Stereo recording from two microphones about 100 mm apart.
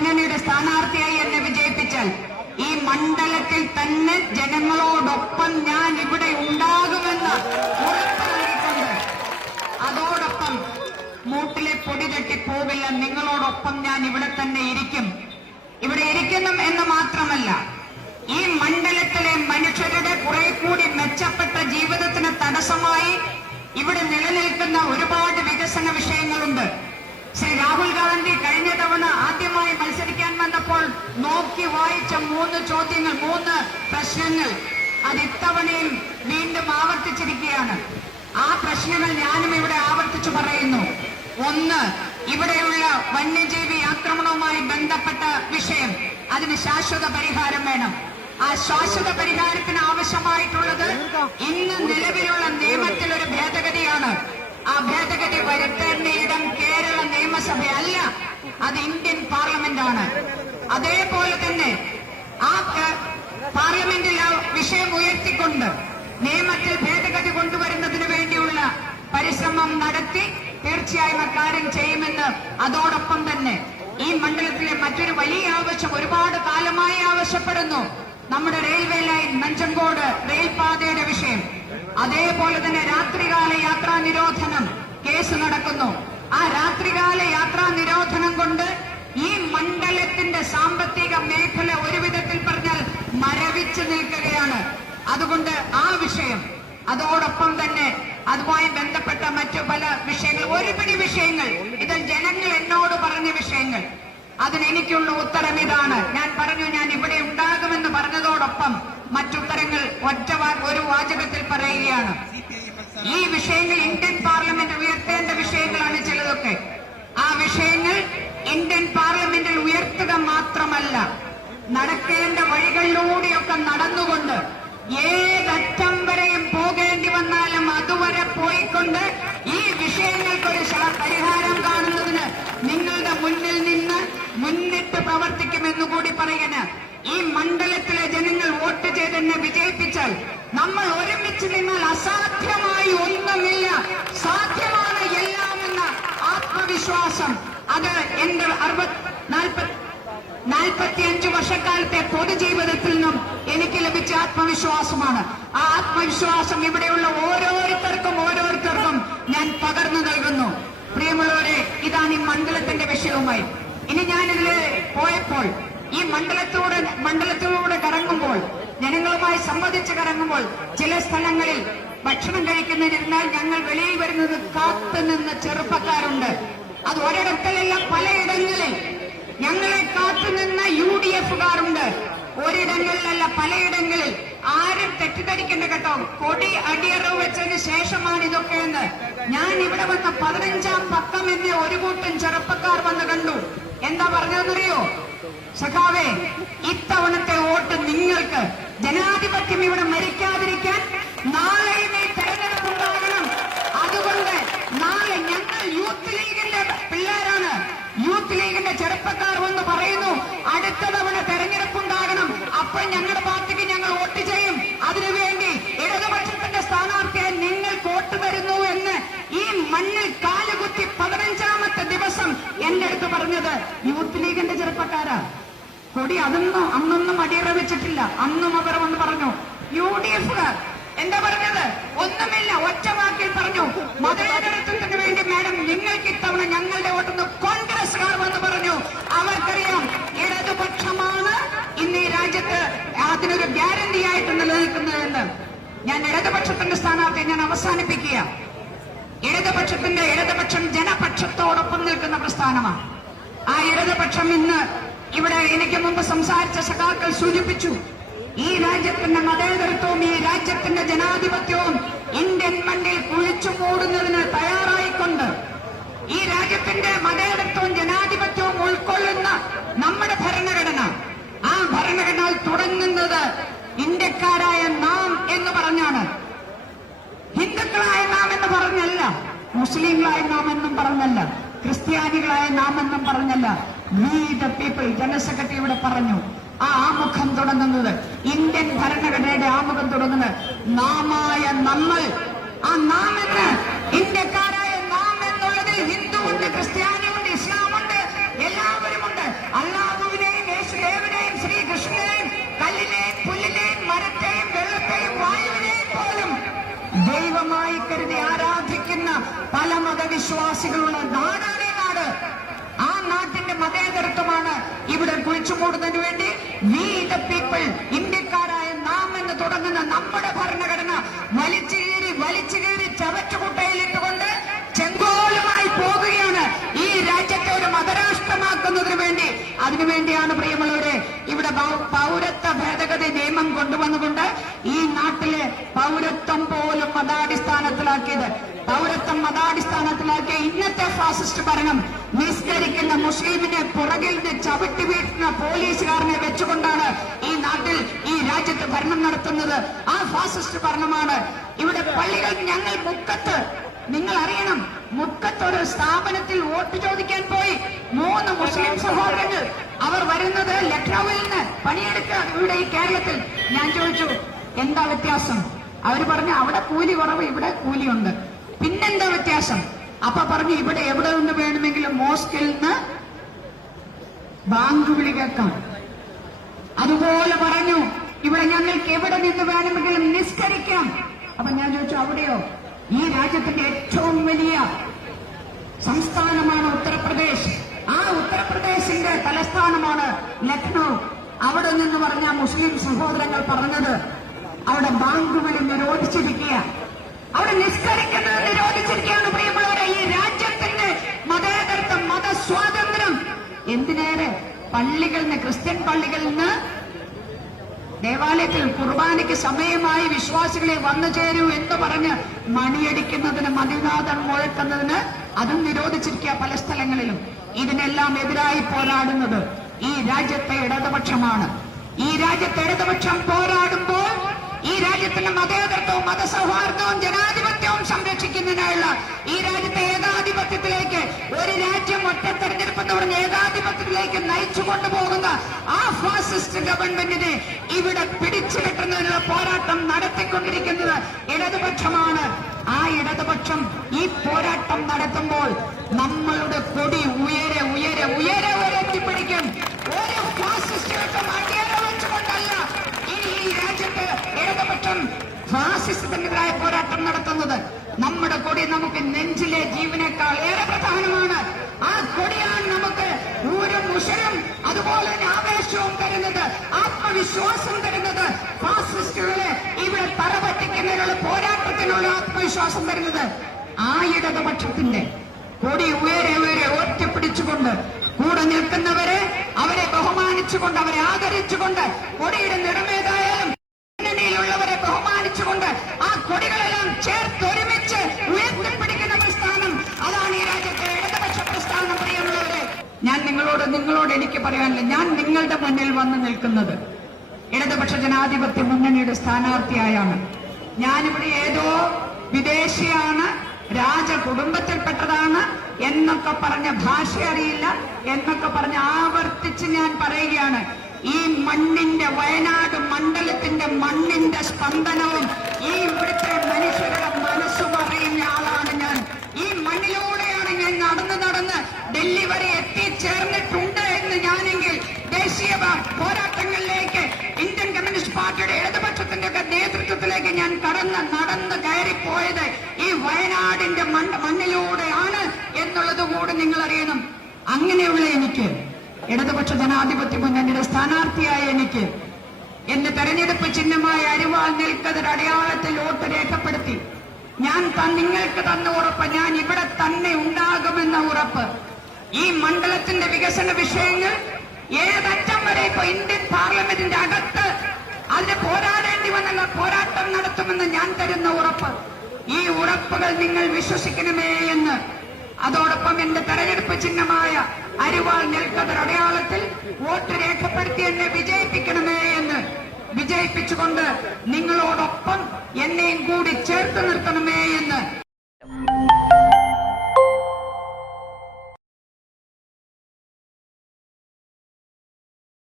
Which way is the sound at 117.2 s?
Centre (ahead or behind).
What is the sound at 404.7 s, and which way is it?
A man's voice, centre (ahead or behind).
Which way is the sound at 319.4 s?
Centre (ahead or behind).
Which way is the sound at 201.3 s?
5° right (ahead or behind).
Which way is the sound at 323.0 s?
5° right (ahead or behind).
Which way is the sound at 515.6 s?
Centre (ahead or behind).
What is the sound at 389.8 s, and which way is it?
A man's voice, centre (ahead or behind).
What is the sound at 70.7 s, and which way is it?
A man's voice, centre (ahead or behind).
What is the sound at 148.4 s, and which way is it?
Speech, 5° right (ahead or behind).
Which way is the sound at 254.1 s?
5° right (ahead or behind).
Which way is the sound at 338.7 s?
Centre (ahead or behind).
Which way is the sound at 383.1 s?
20° right (ahead or behind).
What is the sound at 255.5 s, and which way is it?
A man's voice, centre (ahead or behind).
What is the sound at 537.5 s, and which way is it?
A man's voice, centre (ahead or behind).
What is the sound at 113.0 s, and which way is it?
A man's voice, centre (ahead or behind).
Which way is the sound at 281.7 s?
5° right (ahead or behind).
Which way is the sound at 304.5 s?
Centre (ahead or behind).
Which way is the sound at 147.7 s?
Centre (ahead or behind).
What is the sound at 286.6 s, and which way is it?
A man's voice, centre (ahead or behind).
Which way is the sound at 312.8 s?
Centre (ahead or behind).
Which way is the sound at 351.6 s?
Centre (ahead or behind).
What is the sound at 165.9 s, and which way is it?
A man's voice, 5° right (ahead or behind).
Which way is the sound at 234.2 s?
5° right (ahead or behind).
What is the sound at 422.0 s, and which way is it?
A man's voice, centre (ahead or behind).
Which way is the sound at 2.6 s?
Centre (ahead or behind).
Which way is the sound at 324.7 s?
Centre (ahead or behind).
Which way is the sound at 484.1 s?
Centre (ahead or behind).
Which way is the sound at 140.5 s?
Centre (ahead or behind).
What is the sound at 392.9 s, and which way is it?
A woman's voice, 20° left (ahead or behind).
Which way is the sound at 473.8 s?
Centre (ahead or behind).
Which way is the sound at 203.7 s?
5° right (ahead or behind).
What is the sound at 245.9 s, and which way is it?
A man's voice, centre (ahead or behind).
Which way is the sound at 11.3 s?
Centre (ahead or behind).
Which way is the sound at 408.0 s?
Centre (ahead or behind).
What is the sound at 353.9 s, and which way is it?
A man's voice, centre (ahead or behind).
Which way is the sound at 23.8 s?
Centre (ahead or behind).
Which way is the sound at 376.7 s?
15° right (ahead or behind).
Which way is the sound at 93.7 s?
5° right (ahead or behind).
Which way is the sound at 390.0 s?
20° left (ahead or behind).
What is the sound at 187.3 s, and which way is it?
A man's voice, 5° right (ahead or behind).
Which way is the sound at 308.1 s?
5° right (ahead or behind).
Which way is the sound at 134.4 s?
5° right (ahead or behind).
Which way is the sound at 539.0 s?
Centre (ahead or behind).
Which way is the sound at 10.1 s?
Centre (ahead or behind).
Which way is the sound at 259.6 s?
Centre (ahead or behind).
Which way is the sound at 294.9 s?
Centre (ahead or behind).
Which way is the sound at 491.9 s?
Centre (ahead or behind).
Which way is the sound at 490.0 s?
Centre (ahead or behind).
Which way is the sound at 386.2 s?
20° right (ahead or behind).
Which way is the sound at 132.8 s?
5° right (ahead or behind).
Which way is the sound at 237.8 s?
15° right (ahead or behind).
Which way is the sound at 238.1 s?
Centre (ahead or behind).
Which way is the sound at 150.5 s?
Centre (ahead or behind).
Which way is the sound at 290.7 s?
Centre (ahead or behind).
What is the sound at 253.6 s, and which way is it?
A man's voice, 15° right (ahead or behind).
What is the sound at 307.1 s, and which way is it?
Neigh, centre (ahead or behind).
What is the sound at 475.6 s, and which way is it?
A man's voice, centre (ahead or behind).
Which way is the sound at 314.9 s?
Centre (ahead or behind).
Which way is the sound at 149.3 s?
Centre (ahead or behind).